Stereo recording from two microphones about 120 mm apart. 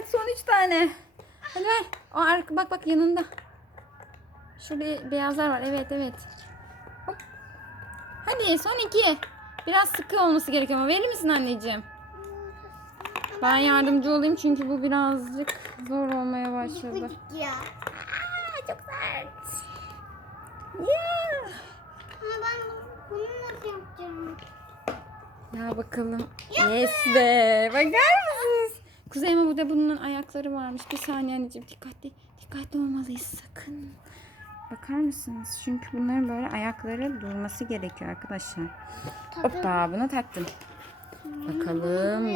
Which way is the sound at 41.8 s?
40° right (ahead or behind).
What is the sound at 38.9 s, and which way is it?
Music, 35° right (ahead or behind).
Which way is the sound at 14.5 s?
55° right (ahead or behind).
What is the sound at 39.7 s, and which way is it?
A woman's voice, 20° right (ahead or behind).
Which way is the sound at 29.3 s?
55° right (ahead or behind).